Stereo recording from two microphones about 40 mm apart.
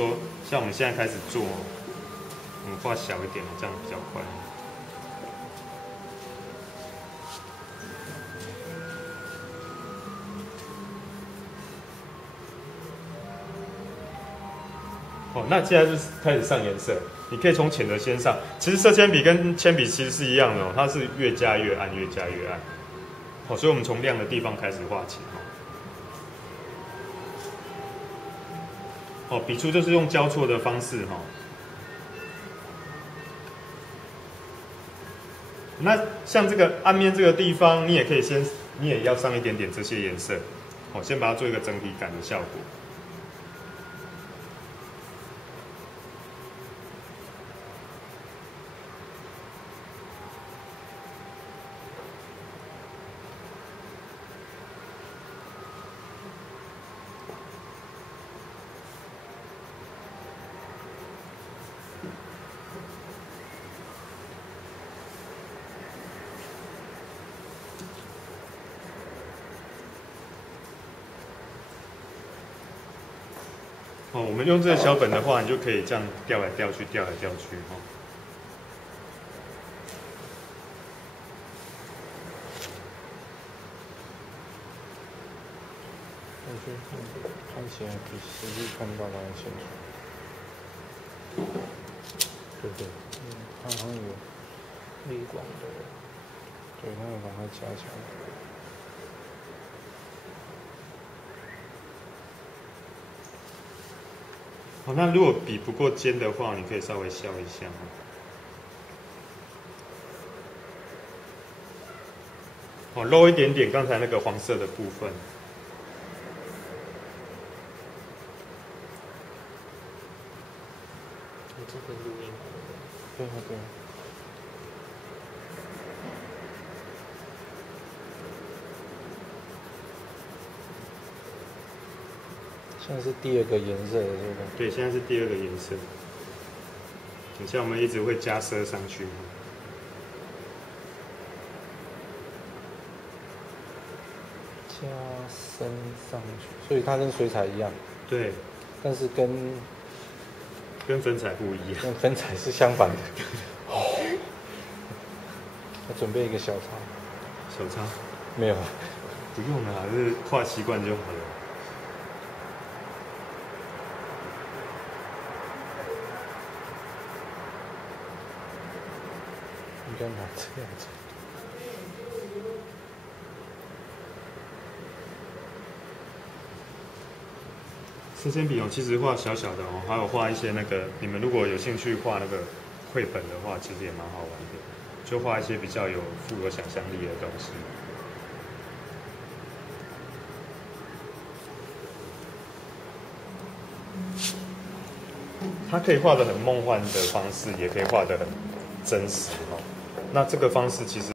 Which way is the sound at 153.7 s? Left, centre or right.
Centre.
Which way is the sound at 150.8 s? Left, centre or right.
Centre.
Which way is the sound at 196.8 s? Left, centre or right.
Centre.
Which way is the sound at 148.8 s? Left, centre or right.
Centre.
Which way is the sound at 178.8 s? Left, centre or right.
Centre.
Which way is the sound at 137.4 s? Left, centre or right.
Centre.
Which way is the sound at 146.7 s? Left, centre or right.
Centre.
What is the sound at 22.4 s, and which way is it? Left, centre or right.
Music, centre.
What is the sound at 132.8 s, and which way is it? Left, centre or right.
A man's voice, centre.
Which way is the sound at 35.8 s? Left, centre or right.
Centre.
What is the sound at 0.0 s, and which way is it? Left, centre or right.
Speech, centre.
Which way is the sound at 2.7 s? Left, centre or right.
Centre.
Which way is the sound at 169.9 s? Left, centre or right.
Centre.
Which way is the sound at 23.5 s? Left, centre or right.
Centre.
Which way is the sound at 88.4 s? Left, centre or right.
Centre.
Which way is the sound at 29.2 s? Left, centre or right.
Centre.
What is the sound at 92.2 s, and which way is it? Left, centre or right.
Scissors, centre.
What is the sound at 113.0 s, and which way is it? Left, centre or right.
A man's voice, centre.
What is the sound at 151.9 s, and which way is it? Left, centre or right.
Speech, centre.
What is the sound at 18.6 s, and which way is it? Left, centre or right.
Speech, centre.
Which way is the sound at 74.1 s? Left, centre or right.
Centre.